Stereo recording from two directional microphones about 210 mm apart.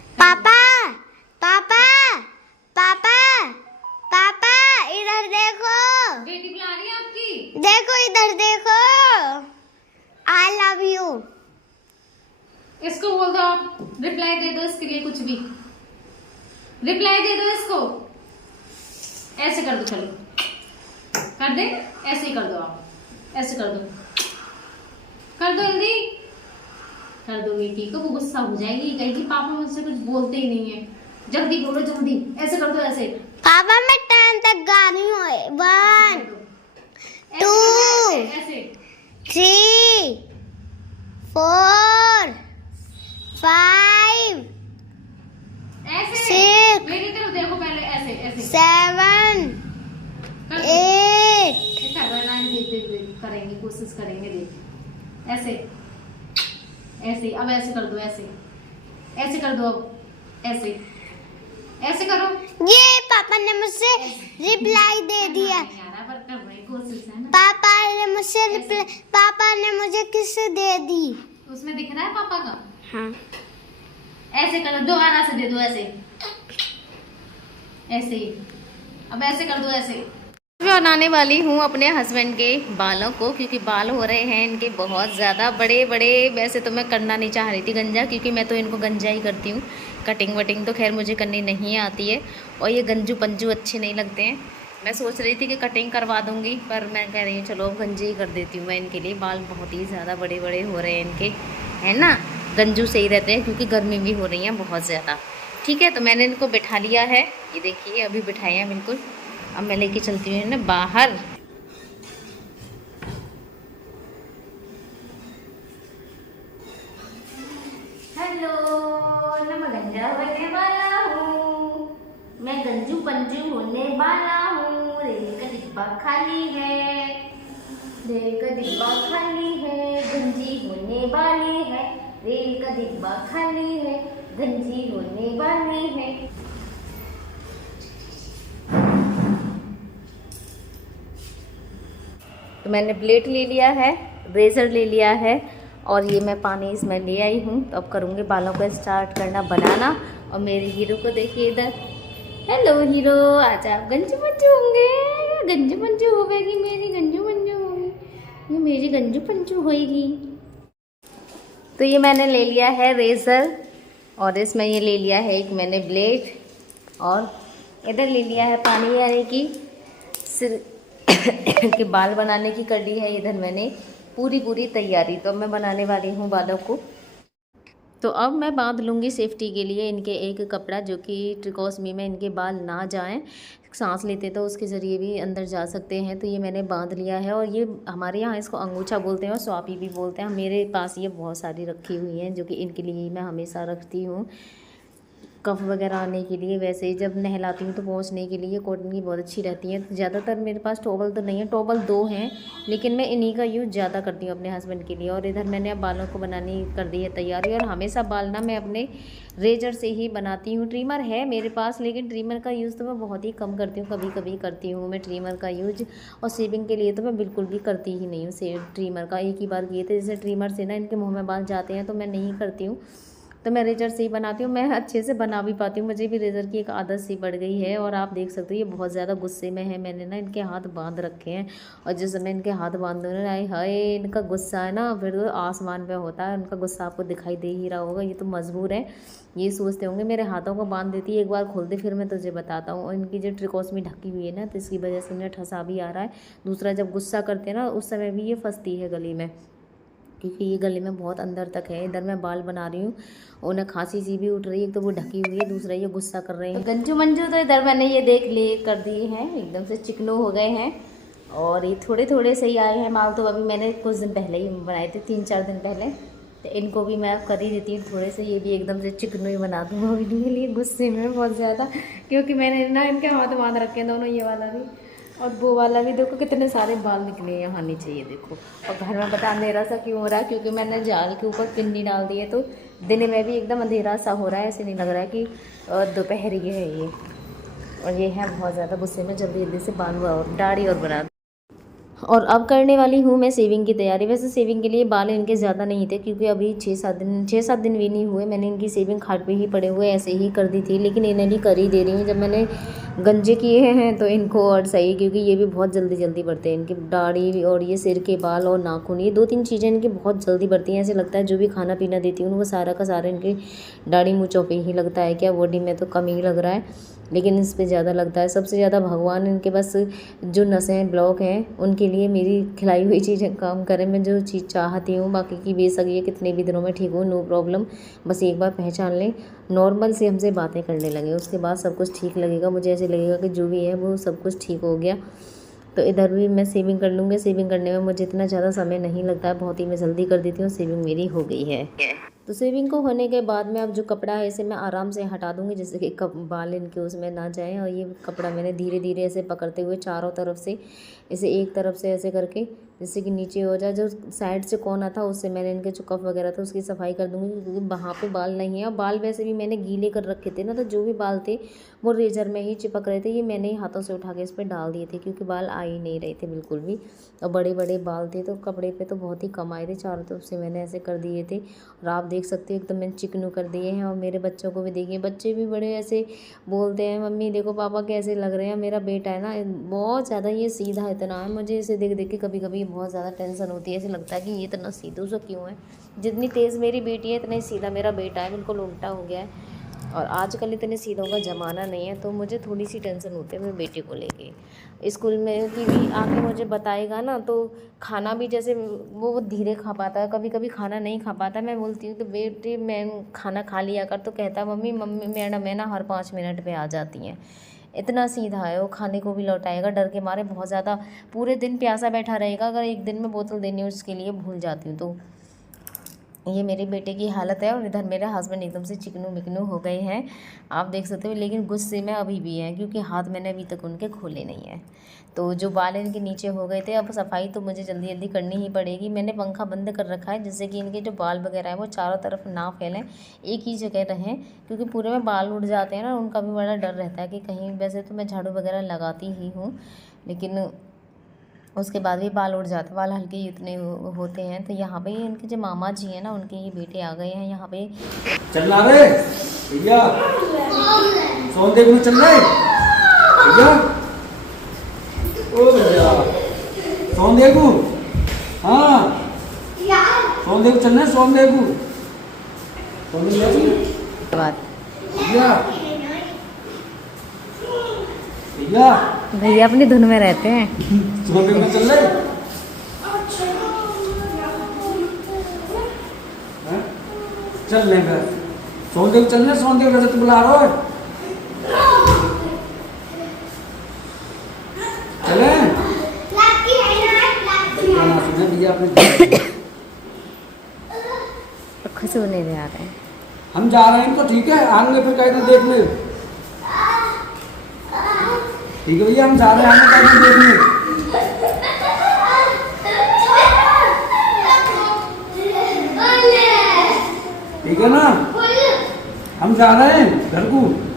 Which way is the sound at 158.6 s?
25° left (ahead or behind).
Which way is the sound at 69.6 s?
15° left (ahead or behind).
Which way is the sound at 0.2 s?
10° left (ahead or behind).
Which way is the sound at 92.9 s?
Centre (ahead or behind).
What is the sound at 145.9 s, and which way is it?
A woman's voice, 5° right (ahead or behind).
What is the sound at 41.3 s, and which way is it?
Child singing, 15° left (ahead or behind).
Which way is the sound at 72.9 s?
Centre (ahead or behind).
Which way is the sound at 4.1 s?
10° left (ahead or behind).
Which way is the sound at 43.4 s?
20° left (ahead or behind).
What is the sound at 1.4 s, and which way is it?
Babbling, 15° left (ahead or behind).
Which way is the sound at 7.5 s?
15° left (ahead or behind).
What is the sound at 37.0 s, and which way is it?
Speech, 20° left (ahead or behind).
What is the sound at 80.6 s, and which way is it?
A woman's voice, 5° left (ahead or behind).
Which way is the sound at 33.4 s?
20° left (ahead or behind).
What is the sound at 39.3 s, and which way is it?
Speech, 10° left (ahead or behind).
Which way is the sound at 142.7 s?
5° left (ahead or behind).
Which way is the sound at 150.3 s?
30° left (ahead or behind).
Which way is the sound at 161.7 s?
10° left (ahead or behind).